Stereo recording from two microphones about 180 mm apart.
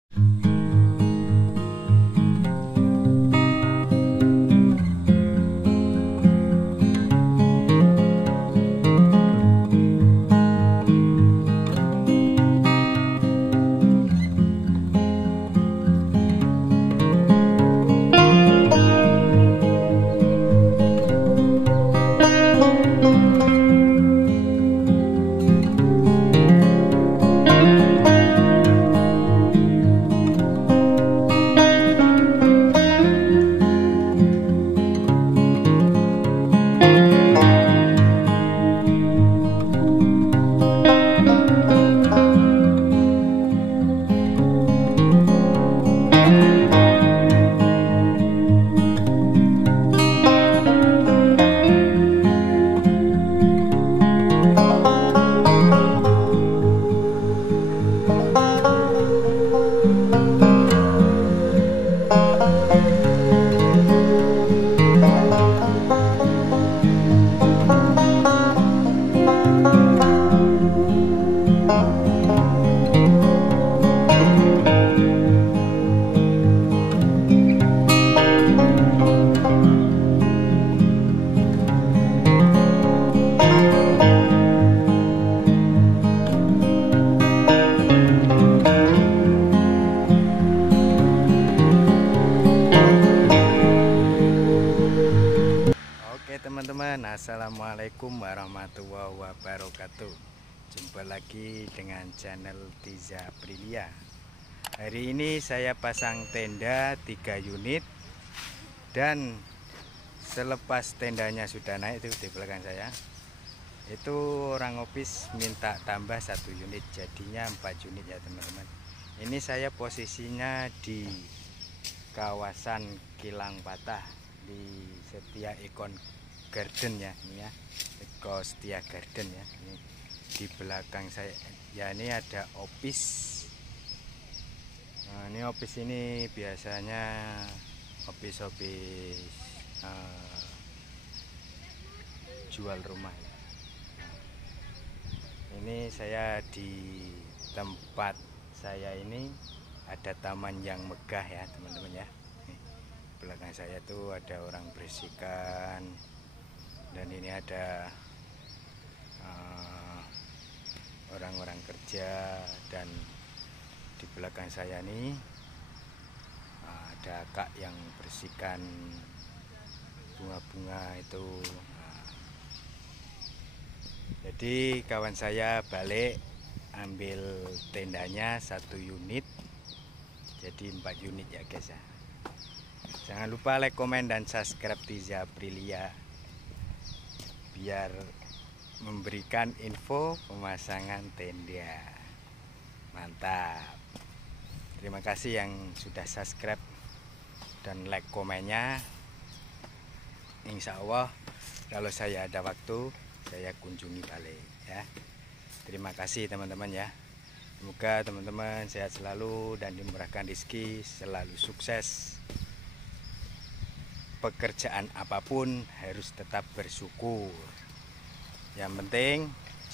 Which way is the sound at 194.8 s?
5° left (ahead or behind).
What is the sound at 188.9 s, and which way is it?
Speech, 5° left (ahead or behind).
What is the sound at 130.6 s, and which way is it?
Speech, 10° left (ahead or behind).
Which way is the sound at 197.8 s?
5° left (ahead or behind).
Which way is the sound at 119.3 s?
Centre (ahead or behind).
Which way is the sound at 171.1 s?
30° left (ahead or behind).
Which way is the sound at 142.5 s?
Centre (ahead or behind).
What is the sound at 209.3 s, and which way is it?
Speech, 20° left (ahead or behind).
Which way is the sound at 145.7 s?
5° left (ahead or behind).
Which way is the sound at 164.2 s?
5° left (ahead or behind).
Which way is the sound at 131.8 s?
5° left (ahead or behind).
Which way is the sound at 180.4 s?
Centre (ahead or behind).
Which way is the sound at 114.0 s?
15° left (ahead or behind).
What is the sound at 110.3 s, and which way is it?
Speech, 5° left (ahead or behind).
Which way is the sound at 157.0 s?
5° left (ahead or behind).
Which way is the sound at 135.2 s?
Centre (ahead or behind).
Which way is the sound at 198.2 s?
5° left (ahead or behind).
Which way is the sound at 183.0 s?
5° left (ahead or behind).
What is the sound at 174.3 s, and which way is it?
Speech, 5° left (ahead or behind).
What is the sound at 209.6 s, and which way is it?
Speech, 5° left (ahead or behind).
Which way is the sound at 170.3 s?
20° left (ahead or behind).